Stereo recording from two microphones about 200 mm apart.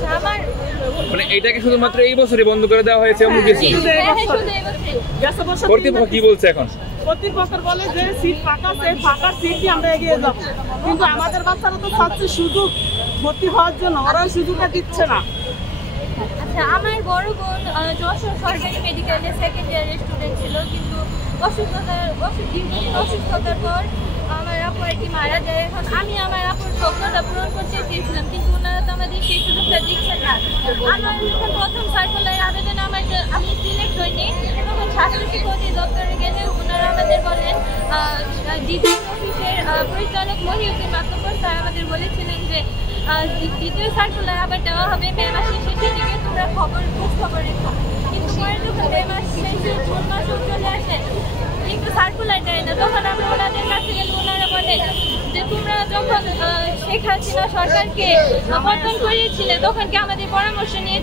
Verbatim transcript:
মানে এটাকে শুধুমাত্র এই বছরে বন্ধ করে দেওয়া হয়েছে এমন কিছু? কর্তৃপক্ষ কি বলছে এখন? কর্তৃপক্ষ বলে যে সিট ফাঁকা আছে, ফাঁকা সিট দিয়ে আমরা এগিয়ে যাব, কিন্তু আমাদের বাচ্চারা তো চাচ্ছে সুযোগ ভর্তি হওয়ার জন্য, ওরা সুযোগটা দিচ্ছে না। আচ্ছা, আমার বড় বোন যশোর সরকারি মেডিকেলে সেকেন্ড ইয়ারের স্টুডেন্ট ছিল, কিন্তু অসুস্থতার অসুস্থতার পর আমার আপু আর কি মারা যায়। এখন আমি আমার আপুর স্বপ্নটা পূরণ করতে চেয়েছিলাম, কিন্তু ওনারা তো আমাদের সেই সুযোগটা দিচ্ছেন না। আমার যখন প্রথম সার্কুলার আবেদন আমার আমি সিলেক্ট হইনি, তখন স্বাস্থ্য শিক্ষা অধিদপ্তরে গেলে ওনারা আমাদের বলেন, দ্বিতীয় অফিসের পরিচালক মহিউদ্দিন মাতব্বর স্যার আমাদের বলেছিলেন যে দ্বিতীয় সার্কুলার আবার দেওয়া হবে মে মাসের শেষের দিকে, তোমরা খবর খোঁজ খবর রেখো। কিন্তু পরে যখন মে মাস শেষে জুন মাসও চলে আসে, কিন্তু সার্কুলার দেয় না। তখন আমরা ওনাদের কাছে গেলে ওনারা বলে যে তোমরা যখন শেখ হাসিনা সরকারকে পতন করিয়েছিলে তখন কি আমাদের পরামর্শ নিয়ে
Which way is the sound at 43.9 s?
5° left (ahead or behind).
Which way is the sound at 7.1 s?
20° left (ahead or behind).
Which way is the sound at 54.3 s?
5° left (ahead or behind).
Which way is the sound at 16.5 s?
5° left (ahead or behind).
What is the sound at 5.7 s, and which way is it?
Speech, 55° left (ahead or behind).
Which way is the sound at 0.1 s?
Centre (ahead or behind).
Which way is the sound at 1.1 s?
55° left (ahead or behind).